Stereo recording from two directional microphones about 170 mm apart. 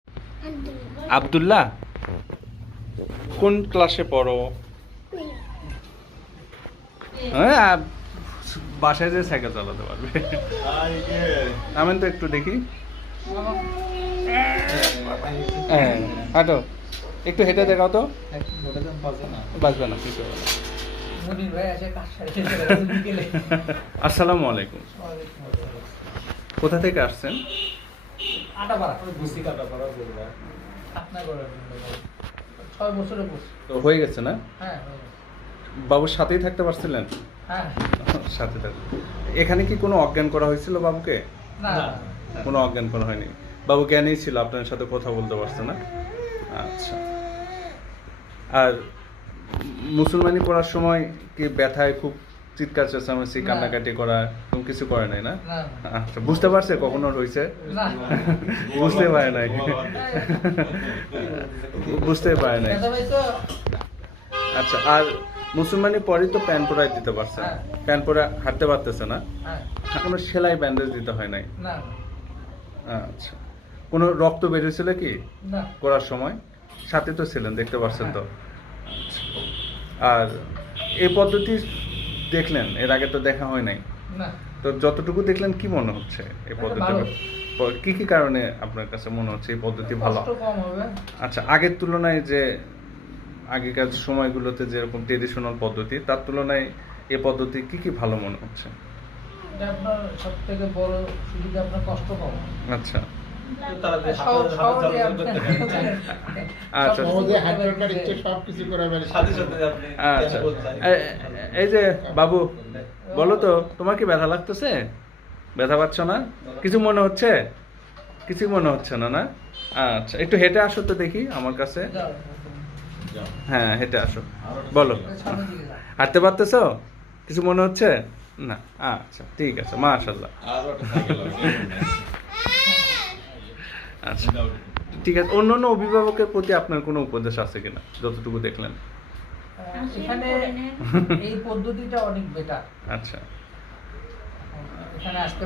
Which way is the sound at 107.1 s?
35° right (ahead or behind).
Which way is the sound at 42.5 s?
20° left (ahead or behind).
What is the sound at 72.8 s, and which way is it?
A man's voice, 20° left (ahead or behind).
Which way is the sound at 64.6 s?
15° left (ahead or behind).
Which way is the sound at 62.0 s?
15° left (ahead or behind).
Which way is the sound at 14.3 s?
10° right (ahead or behind).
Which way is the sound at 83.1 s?
20° left (ahead or behind).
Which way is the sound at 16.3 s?
20° left (ahead or behind).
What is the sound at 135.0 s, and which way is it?
A man's voice, 15° left (ahead or behind).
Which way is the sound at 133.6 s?
10° left (ahead or behind).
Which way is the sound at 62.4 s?
15° left (ahead or behind).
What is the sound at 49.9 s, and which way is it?
Speech, 20° left (ahead or behind).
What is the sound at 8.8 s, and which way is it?
Speech, 15° left (ahead or behind).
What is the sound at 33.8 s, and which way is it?
Speech, 25° left (ahead or behind).